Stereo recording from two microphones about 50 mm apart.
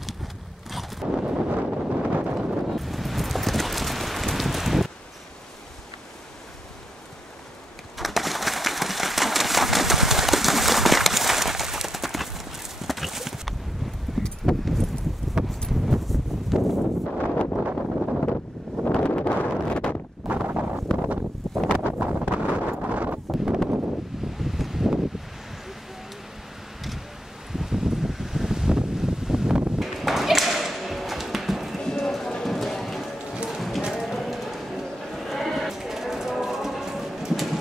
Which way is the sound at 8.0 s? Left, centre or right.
Centre.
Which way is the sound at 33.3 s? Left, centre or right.
Centre.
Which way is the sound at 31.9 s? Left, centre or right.
Centre.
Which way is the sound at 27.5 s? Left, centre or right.
Centre.